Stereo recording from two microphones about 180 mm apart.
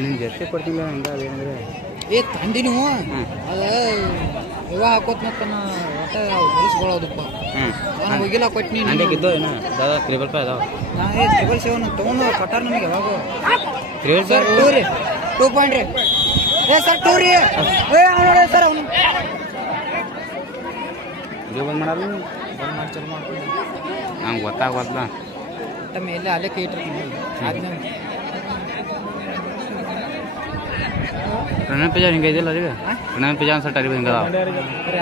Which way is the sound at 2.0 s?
50° right (ahead or behind).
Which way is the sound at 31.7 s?
25° right (ahead or behind).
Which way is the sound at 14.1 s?
45° right (ahead or behind).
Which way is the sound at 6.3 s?
45° right (ahead or behind).